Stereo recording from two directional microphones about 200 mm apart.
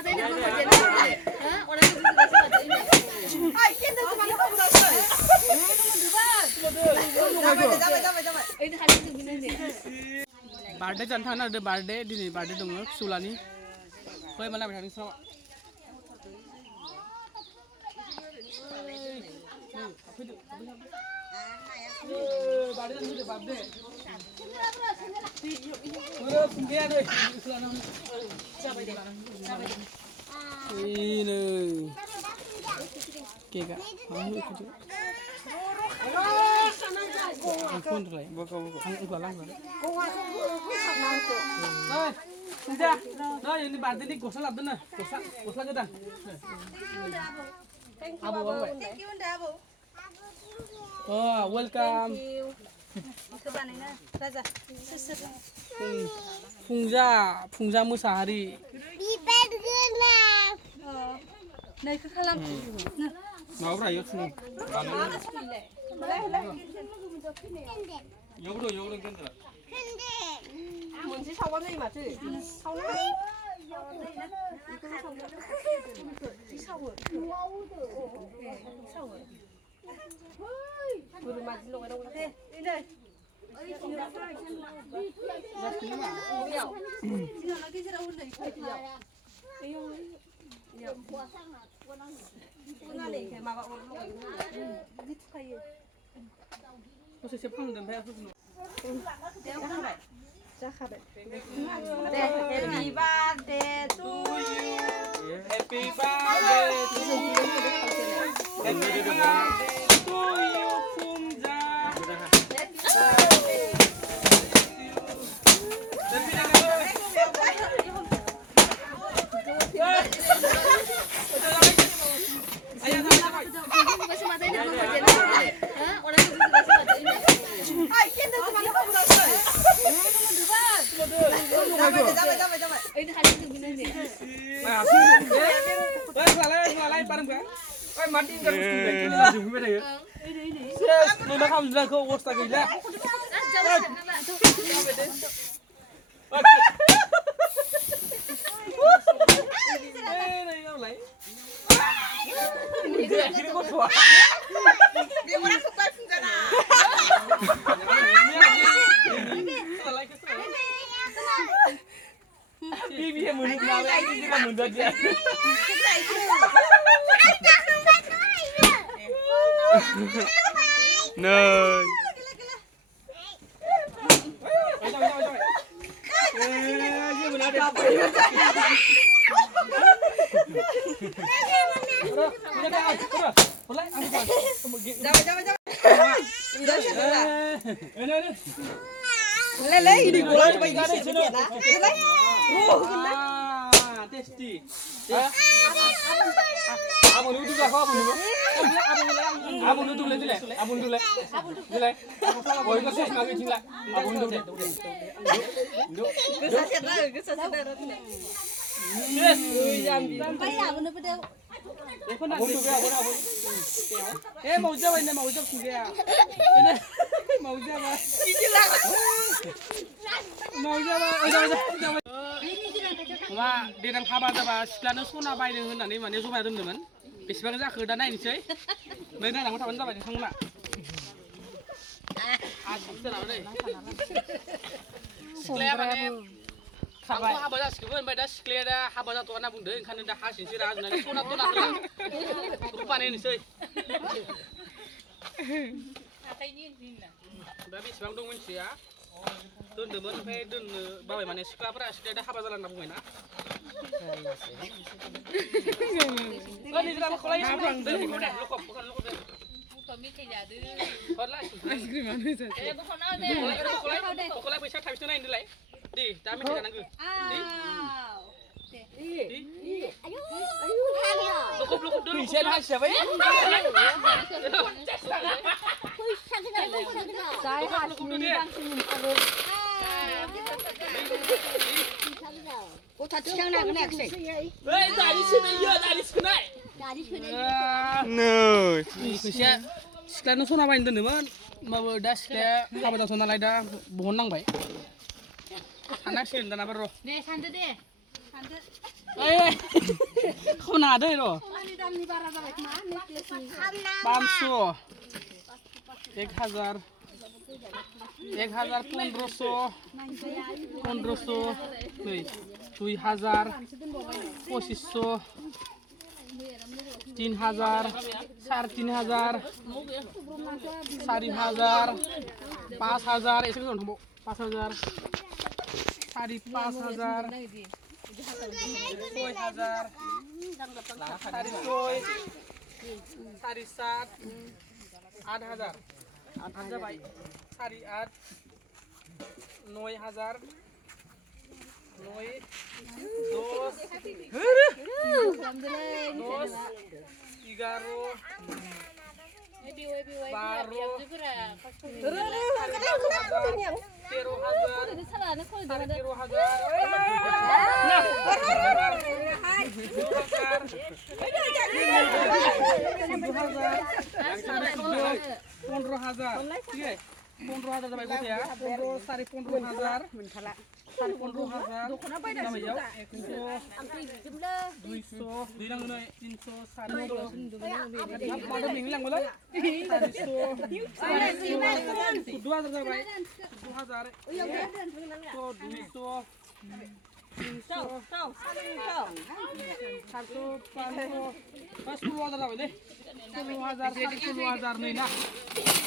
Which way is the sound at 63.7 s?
40° left (ahead or behind).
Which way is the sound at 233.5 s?
5° right (ahead or behind).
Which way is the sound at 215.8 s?
55° left (ahead or behind).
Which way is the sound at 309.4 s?
20° left (ahead or behind).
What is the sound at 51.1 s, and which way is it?
A woman's voice, 40° right (ahead or behind).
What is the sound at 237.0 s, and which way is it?
Speech, 15° right (ahead or behind).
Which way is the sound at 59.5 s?
15° right (ahead or behind).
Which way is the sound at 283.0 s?
50° left (ahead or behind).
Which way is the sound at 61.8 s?
55° left (ahead or behind).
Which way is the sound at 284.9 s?
30° right (ahead or behind).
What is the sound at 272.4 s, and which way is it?
Speech, 5° right (ahead or behind).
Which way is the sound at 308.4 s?
15° left (ahead or behind).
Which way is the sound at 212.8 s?
40° left (ahead or behind).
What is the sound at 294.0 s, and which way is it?
Speech, 35° left (ahead or behind).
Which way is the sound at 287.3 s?
10° left (ahead or behind).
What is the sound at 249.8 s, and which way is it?
Speech, 5° left (ahead or behind).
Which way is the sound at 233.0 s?
10° left (ahead or behind).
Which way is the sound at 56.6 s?
30° right (ahead or behind).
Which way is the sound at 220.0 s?
5° right (ahead or behind).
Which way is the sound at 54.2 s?
20° right (ahead or behind).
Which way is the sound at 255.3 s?
60° left (ahead or behind).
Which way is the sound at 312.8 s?
10° left (ahead or behind).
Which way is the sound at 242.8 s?
15° left (ahead or behind).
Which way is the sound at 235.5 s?
15° right (ahead or behind).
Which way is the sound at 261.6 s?
60° left (ahead or behind).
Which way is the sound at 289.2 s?
45° left (ahead or behind).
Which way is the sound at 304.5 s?
20° left (ahead or behind).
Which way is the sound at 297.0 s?
45° right (ahead or behind).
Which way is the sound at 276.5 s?
40° right (ahead or behind).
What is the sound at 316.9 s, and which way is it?
Speech, 15° left (ahead or behind).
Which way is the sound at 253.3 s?
Centre (ahead or behind).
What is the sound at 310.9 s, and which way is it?
Speech, 10° left (ahead or behind).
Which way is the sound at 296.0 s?
20° left (ahead or behind).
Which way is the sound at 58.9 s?
10° left (ahead or behind).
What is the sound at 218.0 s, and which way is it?
Speech, 45° left (ahead or behind).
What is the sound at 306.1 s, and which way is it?
Speech, 15° left (ahead or behind).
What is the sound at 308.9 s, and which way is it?
Speech, 5° left (ahead or behind).